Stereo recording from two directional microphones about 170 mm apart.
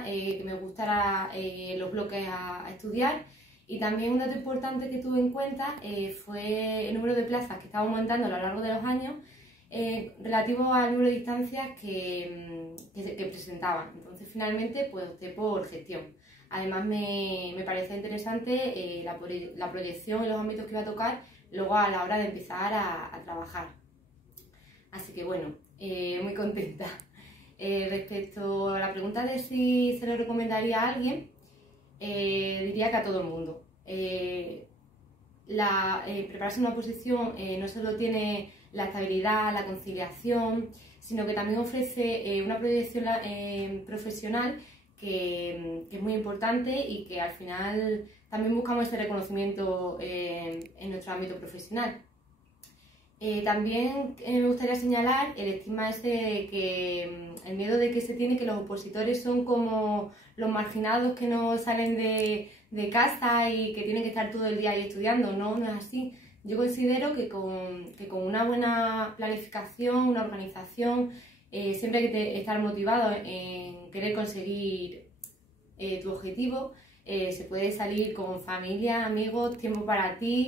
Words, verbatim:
eh, que me gustara eh, los bloques a, a estudiar. Y también un dato importante que tuve en cuenta eh, fue el número de plazas que estaba aumentando a lo largo de los años eh, relativo al número de distancias que, que, que presentaban. Entonces finalmente pues opté por gestión. Además me, me parece interesante eh, la, la proyección en los ámbitos que iba a tocar luego a la hora de empezar a, a trabajar. Así que bueno, eh, muy contenta. Eh, respecto a la pregunta de si se lo recomendaría a alguien, eh, diría que a todo el mundo. Eh, la, eh, prepararse una oposición eh, no solo tiene la estabilidad, la conciliación, sino que también ofrece eh, una proyección eh, profesional que, que es muy importante y que al final también buscamos este reconocimiento eh, en nuestro ámbito profesional. Eh, también eh, me gustaría señalar el estigma ese que el miedo de que se tiene que los opositores son como los marginados que no salen de, de casa y que tienen que estar todo el día ahí estudiando. No, no es así. Yo considero que con, que con una buena planificación, una organización, eh, siempre hay que te, estar motivado en querer conseguir eh, tu objetivo. Eh, se puede salir con familia, amigos, tiempo para ti.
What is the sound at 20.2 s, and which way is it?
Speech, 20° left (ahead or behind).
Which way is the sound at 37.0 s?
20° left (ahead or behind).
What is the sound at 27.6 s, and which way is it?
A woman's voice, 20° left (ahead or behind).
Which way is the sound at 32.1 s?
20° left (ahead or behind).